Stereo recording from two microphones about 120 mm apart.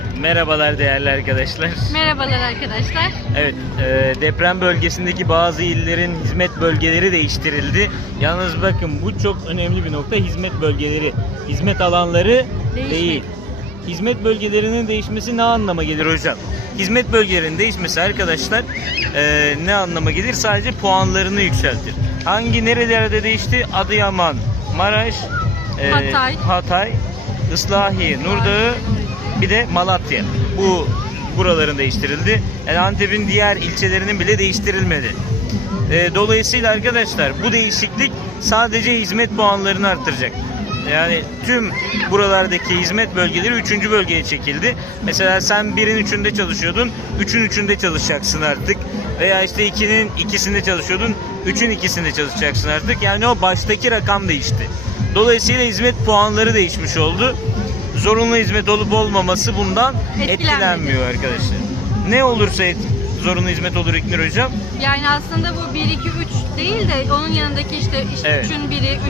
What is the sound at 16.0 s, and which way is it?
Speech, 25° right (ahead or behind).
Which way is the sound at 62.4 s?
20° right (ahead or behind).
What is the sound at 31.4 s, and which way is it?
Speech, 30° right (ahead or behind).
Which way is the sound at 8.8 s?
50° right (ahead or behind).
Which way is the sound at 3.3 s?
35° right (ahead or behind).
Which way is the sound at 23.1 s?
25° right (ahead or behind).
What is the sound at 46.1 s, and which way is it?
Speech, 25° right (ahead or behind).